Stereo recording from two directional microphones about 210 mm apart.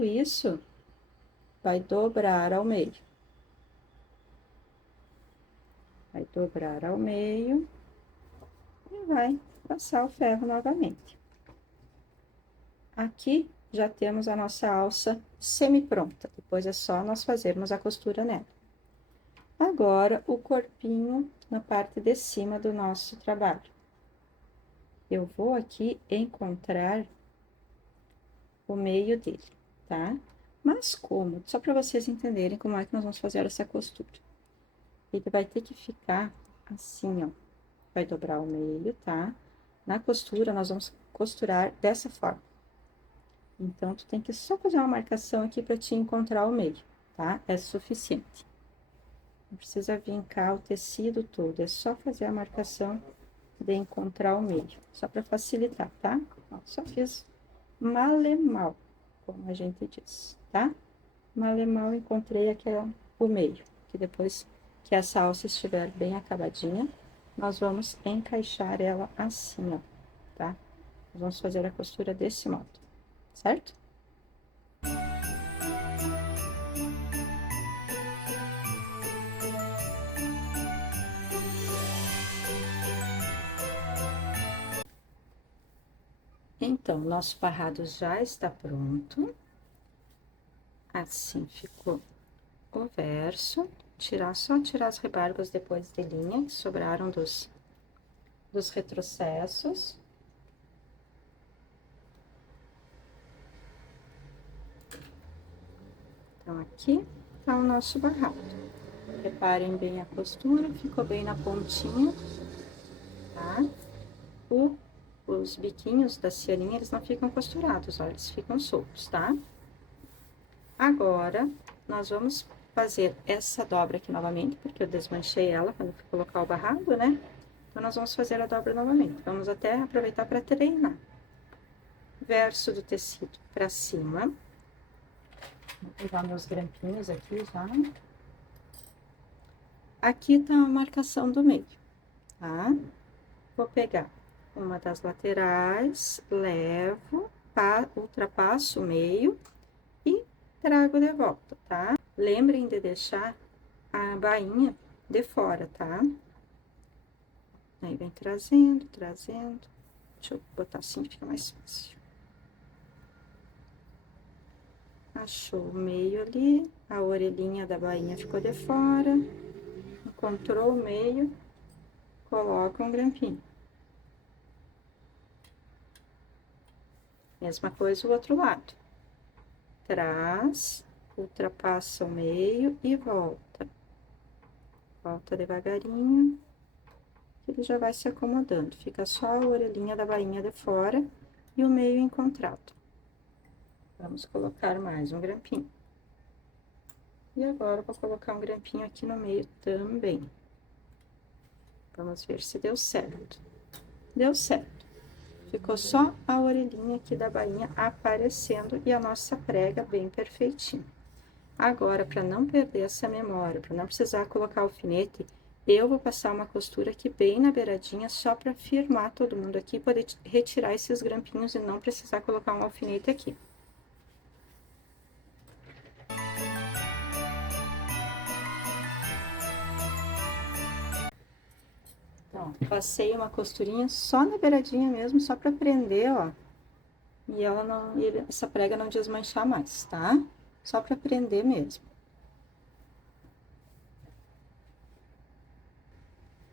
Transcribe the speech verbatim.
isso, vai dobrar ao meio. Vai dobrar ao meio e vai passar o ferro novamente. Aqui já temos a nossa alça semi-pronta, depois é só nós fazermos a costura nela. Agora, o corpinho na parte de cima do nosso trabalho. Eu vou aqui encontrar o meio dele, tá? Mas como? Só para vocês entenderem como é que nós vamos fazer essa costura. Ele vai ter que ficar assim, ó. Vai dobrar o meio, tá? Na costura, nós vamos costurar dessa forma. Então, tu tem que só fazer uma marcação aqui para te encontrar o meio, tá? É suficiente. Não precisa vincar o tecido todo, é só fazer a marcação de encontrar o meio, só para facilitar, tá? Ó, só fiz malemal, como a gente diz, tá? Malemal, encontrei aqui o meio, que depois que essa alça estiver bem acabadinha, nós vamos encaixar ela assim, ó, tá? Vamos fazer a costura desse modo, certo? Então, nosso parrado já está pronto. Assim ficou o verso. Tirar, só tirar as rebarbas depois de linha, que sobraram dos, dos retrocessos. Então, aqui tá o nosso barrado. Reparem bem a costura, ficou bem na pontinha, tá? O Os biquinhos da cianinha, eles não ficam costurados, ó, eles ficam soltos, tá? Agora, nós vamos fazer essa dobra aqui novamente, porque eu desmanchei ela quando eu fui colocar o barrado, né? Então, nós vamos fazer a dobra novamente. Vamos até aproveitar para treinar. Verso do tecido para cima. Vou pegar meus grampinhos aqui já. Aqui tá a marcação do meio, tá? Vou pegar uma das laterais, levo, pa, ultrapasso o meio e trago de volta, tá? Lembrem de deixar a bainha de fora, tá? Aí, vem trazendo, trazendo. Deixa eu botar assim, fica mais fácil. Achou o meio ali, a orelhinha da bainha ficou de fora. Encontrou o meio, coloca um grampinho. Mesma coisa o outro lado. Traz, ultrapassa o meio e volta. Volta devagarinho, que ele já vai se acomodando. Fica só a orelhinha da bainha de fora e o meio encontrado. Vamos colocar mais um grampinho. E agora, eu vou colocar um grampinho aqui no meio também. Vamos ver se deu certo. Deu certo. Ficou só a orelhinha aqui da bainha aparecendo e a nossa prega bem perfeitinha. Agora, para não perder essa memória, para não precisar colocar alfinete, eu vou passar uma costura aqui bem na beiradinha, só para firmar todo mundo aqui, poder retirar esses grampinhos e não precisar colocar um alfinete aqui. Então, passei uma costurinha só na beiradinha mesmo, só para prender, ó. E ela não, e essa prega não desmanchar mais, tá? Só para prender mesmo.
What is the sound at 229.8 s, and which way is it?
Music, centre (ahead or behind).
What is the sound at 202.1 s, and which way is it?
Speech, 50° left (ahead or behind).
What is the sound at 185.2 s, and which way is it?
Speech, 45° left (ahead or behind).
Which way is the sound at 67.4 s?
15° left (ahead or behind).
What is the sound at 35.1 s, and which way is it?
Speech, 20° left (ahead or behind).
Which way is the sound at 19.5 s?
30° left (ahead or behind).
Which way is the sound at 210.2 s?
45° left (ahead or behind).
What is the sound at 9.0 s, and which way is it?
Speech, 35° left (ahead or behind).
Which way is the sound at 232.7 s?
35° left (ahead or behind).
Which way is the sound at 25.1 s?
40° left (ahead or behind).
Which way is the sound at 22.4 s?
30° left (ahead or behind).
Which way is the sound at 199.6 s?
45° left (ahead or behind).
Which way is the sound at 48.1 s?
55° left (ahead or behind).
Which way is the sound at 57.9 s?
30° left (ahead or behind).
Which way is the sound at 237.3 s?
35° left (ahead or behind).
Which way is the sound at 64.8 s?
35° left (ahead or behind).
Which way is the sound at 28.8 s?
35° left (ahead or behind).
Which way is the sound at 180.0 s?
45° left (ahead or behind).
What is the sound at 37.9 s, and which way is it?
Speech, 30° left (ahead or behind).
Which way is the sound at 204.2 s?
35° left (ahead or behind).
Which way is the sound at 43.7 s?
30° left (ahead or behind).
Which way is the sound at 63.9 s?
45° left (ahead or behind).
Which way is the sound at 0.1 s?
35° left (ahead or behind).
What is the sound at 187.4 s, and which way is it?
Speech, 40° left (ahead or behind).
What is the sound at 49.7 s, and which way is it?
Speech, 45° left (ahead or behind).